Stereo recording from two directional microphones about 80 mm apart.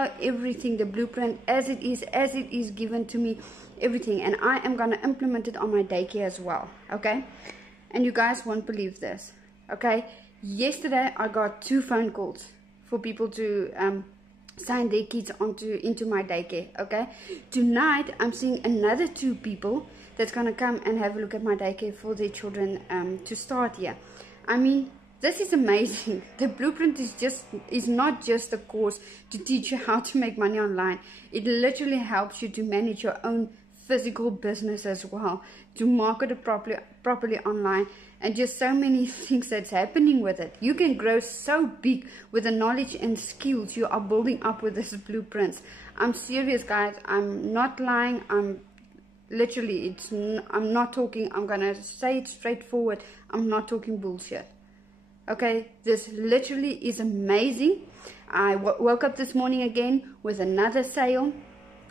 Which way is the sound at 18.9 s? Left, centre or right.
Centre.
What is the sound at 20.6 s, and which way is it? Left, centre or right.
A woman's voice, right.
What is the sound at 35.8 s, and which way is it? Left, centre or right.
A woman's voice, right.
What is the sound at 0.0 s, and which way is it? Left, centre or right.
A woman's voice, right.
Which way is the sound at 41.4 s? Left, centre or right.
Right.